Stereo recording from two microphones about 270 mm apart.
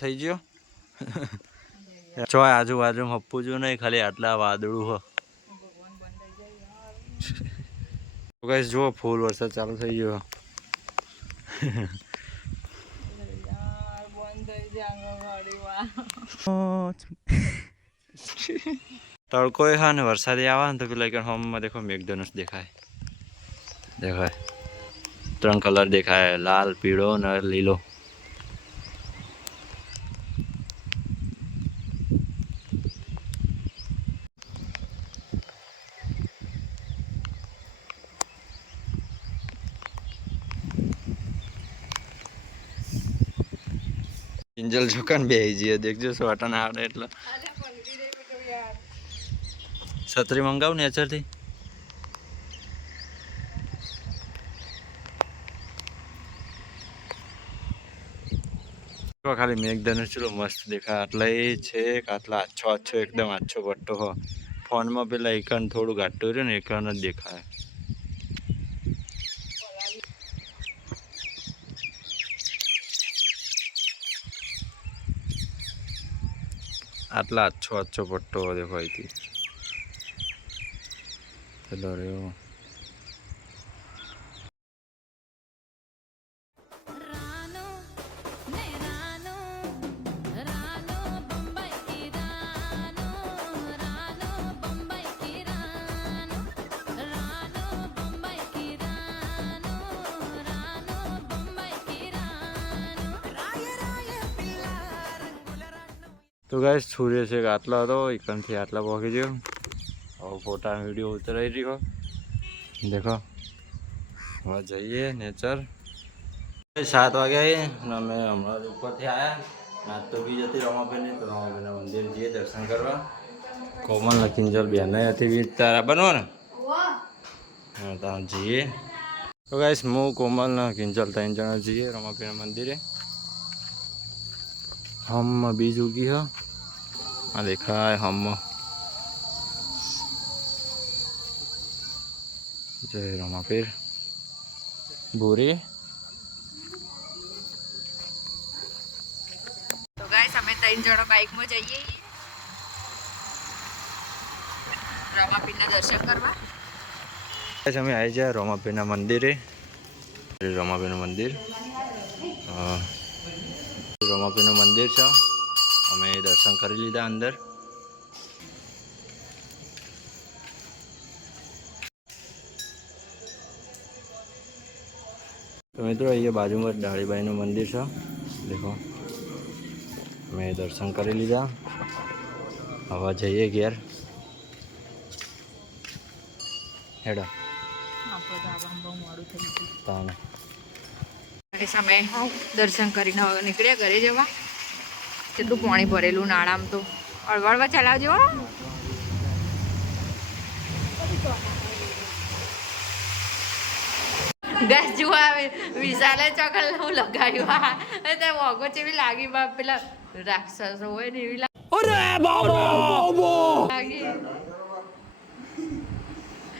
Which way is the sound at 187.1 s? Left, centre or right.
Centre.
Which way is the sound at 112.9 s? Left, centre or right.
Centre.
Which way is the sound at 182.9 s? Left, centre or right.
Centre.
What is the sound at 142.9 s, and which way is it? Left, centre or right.
Speech, centre.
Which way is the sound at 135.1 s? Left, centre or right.
Centre.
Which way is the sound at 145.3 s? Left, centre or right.
Right.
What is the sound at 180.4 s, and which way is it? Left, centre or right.
Speech, centre.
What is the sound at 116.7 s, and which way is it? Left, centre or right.
Speech, centre.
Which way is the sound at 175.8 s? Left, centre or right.
Centre.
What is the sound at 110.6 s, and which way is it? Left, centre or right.
Speech, centre.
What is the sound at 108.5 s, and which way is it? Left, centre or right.
Speech, centre.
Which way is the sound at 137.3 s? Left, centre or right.
Centre.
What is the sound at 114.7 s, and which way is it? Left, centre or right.
Speech, centre.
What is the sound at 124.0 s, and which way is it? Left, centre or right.
Speech, centre.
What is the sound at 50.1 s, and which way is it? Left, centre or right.
Speech, centre.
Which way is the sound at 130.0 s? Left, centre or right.
Centre.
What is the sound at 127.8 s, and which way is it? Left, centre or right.
Speech, centre.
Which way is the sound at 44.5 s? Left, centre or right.
Centre.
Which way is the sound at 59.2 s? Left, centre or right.
Centre.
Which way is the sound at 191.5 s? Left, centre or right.
Left.